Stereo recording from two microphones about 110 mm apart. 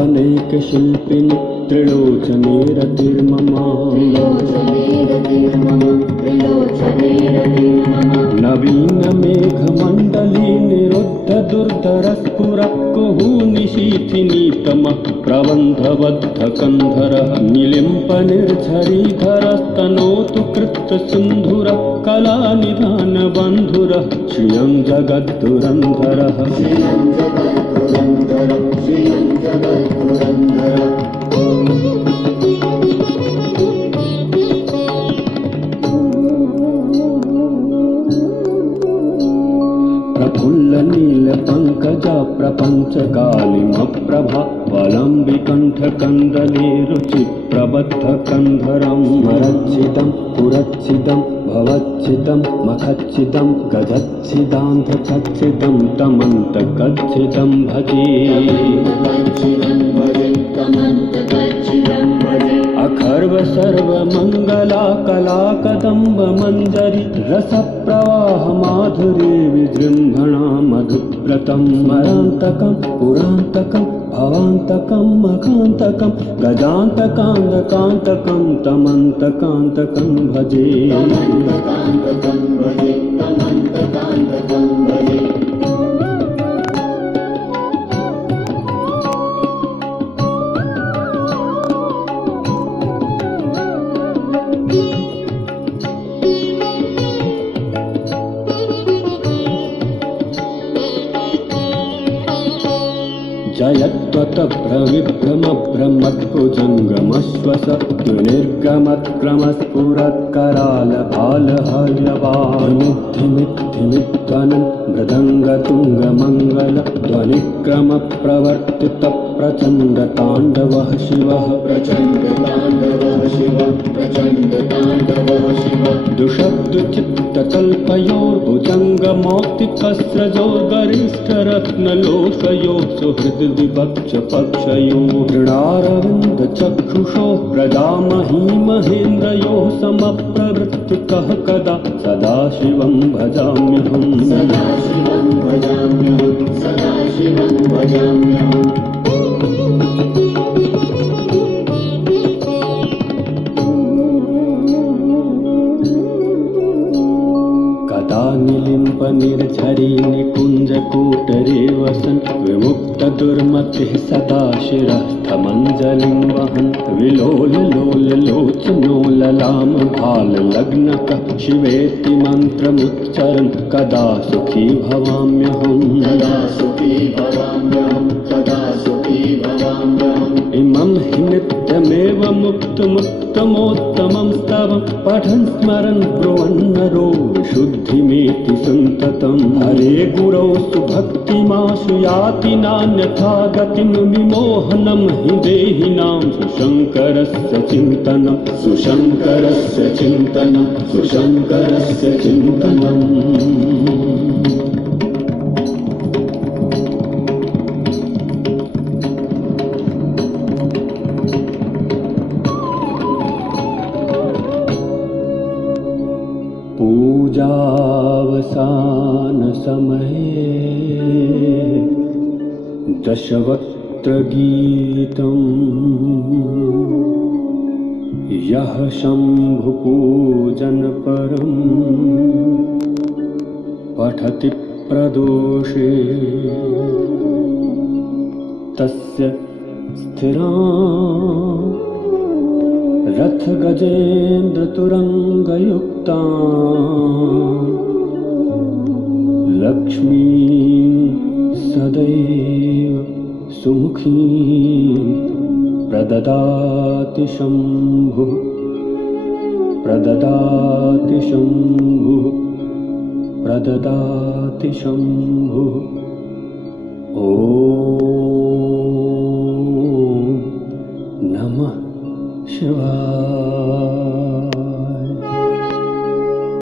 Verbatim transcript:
अनेक शिल्पिनी त्रिलोचने रतिर्ममा नवीन मेघमण्डली निरुद्ध दुर्धरस्फुरः कुहूनिशीथिनी तमः प्रबन्धबद्ध कन्धरः निलिम्पनिर्झरीधरस्तनोतु कृत्तसिन्धुरः कलानिधानबन्धुरः श्रियं जगद्धुरन्धरः प्रफुल्ल नील पंकजा प्रपंच कालिमप्रभा वलंबि कंठ कंदले रुचि प्रबद्ध कंधरं वरच्छिदं पुरच्छिदं भवच्छिदं मखच्छिदं गजच्छिदान्धकच्छिदं तमन्तकच्छिदं भजे अखर्व सर्वमंगला कला कदम्ब मंजरी रस प्रवाह माधुरी विजृंभणा मधुव्रतं स्मरान्तकं पुरान्तकं भवान्तकं मखान्तकं गजान्तकान्तकान्तकं तमन्तकान्तकं भजे जयत्वतभ्रविभ्रमभ्रमद्भुजङ्गमश्वस द्विनिर्गमत्क्रमस्फुरत्करालभालहर्यवानुद्धिमिद्धिमिध्वनं मृदङ्गतुङ्गमङ्गल ध्वनिक्रमप्रवर्तित प्रचण्डताण्डवः शिवः प्रचण्डताण्डवः शिवः प्रचण्डताण्डवः शिवः दुषद्विचित्तकल्पयोर्भुजङ्गमौक्तिकस्रजोर्गरिष्ठरत्नलोकयो सुहृद्विपक्षपक्षयोः दृढारविन्दचक्षुषोः प्रजामही महेन्द्रयोः समप्रवृत्तिकः कदा सदाशिवं भजाम्यहं सदाशिवं भजाम्यहं सदाशिवं भजाम्यहम् निर्झरी निकुञ्जकूटरे वसन् विमुक्तदुर्मतिः सदा शिरस्थमञ्जलिं वहन् विलोललोललोचनो ललाम भाललग्नकः शिवेति मन्त्रमुच्चरन् कदा सुखी भवाम्यहं कदा सुखी भवाम्यहं कदा सुखी भवाम्यहम् इमं हि नित्यमेव मुक्तमुत्तमोत्तमं स्तवं पठन् स्मरन् ब्रुवन्नरो विशुद्धिमेति सन्ततं हरे गुरौ सुभक्तिमाशु याति नान्यथा गतिं विमोहनं हि देहिनां सुशङ्करस्य चिन्तनं सुशङ्करस्य चिन्तनं सुशङ्करस्य चिन्तनम् पूजावसान समये दशवक्त्र गीतं यः शम्भुपूजन परं पठति प्रदोषे तस्य स्थिरा रथ गजेन्द्र तुरंगयुक्ता लक्ष्मी सदैव सुमुखी प्रददाति शंभुः प्रददाति शंभुः प्रददाति शंभुः ओम नमः शिवाय।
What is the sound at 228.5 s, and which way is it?
Speech, 20° left (ahead or behind).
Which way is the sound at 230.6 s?
20° left (ahead or behind).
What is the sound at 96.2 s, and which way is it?
Sitar, 15° left (ahead or behind).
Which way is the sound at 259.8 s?
20° left (ahead or behind).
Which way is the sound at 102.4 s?
50° left (ahead or behind).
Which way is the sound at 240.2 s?
15° left (ahead or behind).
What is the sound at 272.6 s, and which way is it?
Mantra, 20° left (ahead or behind).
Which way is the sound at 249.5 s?
20° left (ahead or behind).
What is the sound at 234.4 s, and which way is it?
Mantra, 10° left (ahead or behind).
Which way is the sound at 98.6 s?
15° left (ahead or behind).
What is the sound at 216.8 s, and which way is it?
Mantra, 20° left (ahead or behind).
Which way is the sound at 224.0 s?
15° left (ahead or behind).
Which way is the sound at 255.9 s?
20° left (ahead or behind).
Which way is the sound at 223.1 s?
20° left (ahead or behind).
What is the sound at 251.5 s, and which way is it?
Music, 15° left (ahead or behind).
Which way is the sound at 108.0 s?
15° left (ahead or behind).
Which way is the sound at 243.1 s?
20° left (ahead or behind).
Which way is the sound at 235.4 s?
50° left (ahead or behind).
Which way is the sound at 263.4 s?
20° left (ahead or behind).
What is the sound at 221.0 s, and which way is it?
Music, 20° left (ahead or behind).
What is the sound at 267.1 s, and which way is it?
Mantra, 20° left (ahead or behind).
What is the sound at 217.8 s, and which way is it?
Music, 15° left (ahead or behind).